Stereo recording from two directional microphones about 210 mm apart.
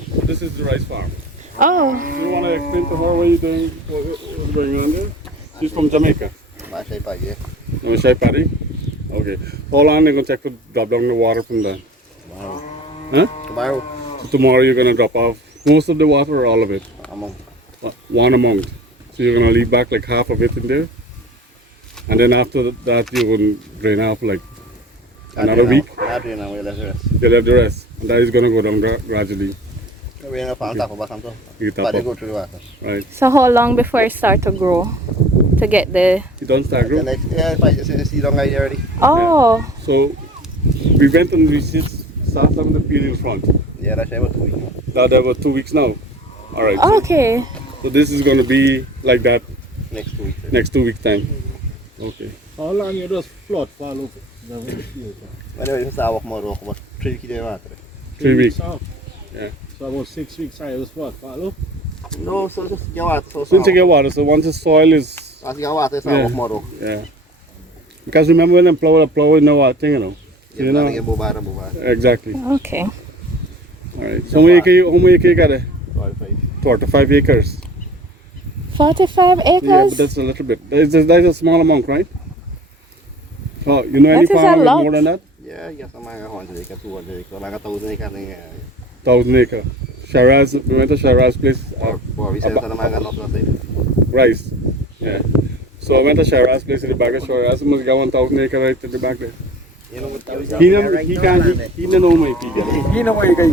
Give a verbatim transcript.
So this is the rice farm. Oh. Do you want to explain to her what you're doing, what, what's going on there? She's from Jamaica. Masai Pari. Masai Pari? Okay. Hold on, I'm going to check to drop down the water from there. Wow. Huh? Tomorrow. So tomorrow you're going to drop off most of the water or all of it? Amount. One amount. So you're going to leave back like half of it in there? And then after that you're going to drain off like another week? Yeah, drain off. We'll let the rest. You'll let the rest. And that is going to go down gra gradually. We're going to find top of something. But they go through the water. Right. So how long before it start to grow? To get the... It don't start growing? Yeah, it's see long already. Oh. Yeah. So we went and we started some of the peel in front. Yeah, that's about two weeks. That's about two weeks now. All right. So, okay. So this is going to be like that next two weeks. Next two weeks time. Okay. How long you just flood fall over? When you start walking more, about three weeks there water. Three weeks. Yeah. So about six weeks I just flood fall over? No, so just get water. So since you get water, so once the soil is... Once you get water, it's yeah. Walk more. Yeah. Because remember when they plow, the plow is no water thing, you know. So you know. Exactly. Okay. All right. So how many acres how many acres you got there? forty-five. forty-five acres. forty-five acres? Yeah, but that's a little bit. That's a, that's a small amount, right? Oh, you know any farm with more than that? Yeah, yes, I'm like one hundred acres, two hundred acres, like a thousand acres. one thousand acres. Shiraz, we went to Shiraz place. Uh, for, for rice. Yeah. So I went to Shiraz place in the back of Shiraz. Must get one thousand acres right at the back there. You know what? He, he can't, he, he don't know my people. He know where you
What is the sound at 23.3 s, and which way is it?
Speech, 50° right (ahead or behind).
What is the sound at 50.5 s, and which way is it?
Speech, 55° right (ahead or behind).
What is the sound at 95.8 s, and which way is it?
Speech, 55° right (ahead or behind).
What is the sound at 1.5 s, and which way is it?
Speech, 40° right (ahead or behind).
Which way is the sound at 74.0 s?
55° right (ahead or behind).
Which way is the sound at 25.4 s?
50° right (ahead or behind).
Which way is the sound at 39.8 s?
50° right (ahead or behind).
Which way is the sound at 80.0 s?
50° right (ahead or behind).